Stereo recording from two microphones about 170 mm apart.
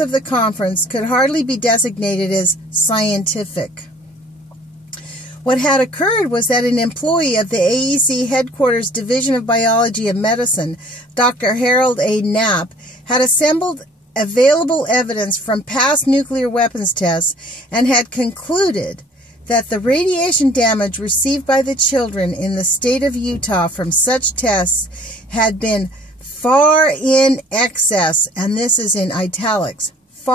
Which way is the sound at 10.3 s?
30° left (ahead or behind).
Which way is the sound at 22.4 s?
25° left (ahead or behind).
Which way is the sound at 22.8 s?
5° left (ahead or behind).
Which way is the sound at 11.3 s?
10° left (ahead or behind).